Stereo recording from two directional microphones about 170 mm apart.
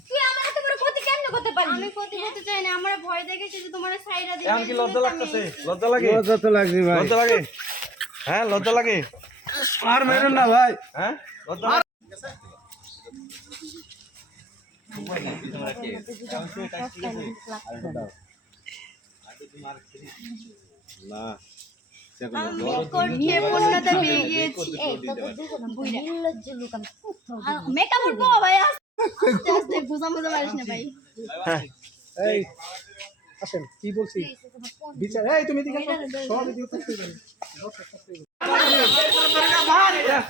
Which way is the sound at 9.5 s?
20° left (ahead or behind).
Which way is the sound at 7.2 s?
15° left (ahead or behind).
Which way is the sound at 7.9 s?
Centre (ahead or behind).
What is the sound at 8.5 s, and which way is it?
Speech, 5° left (ahead or behind).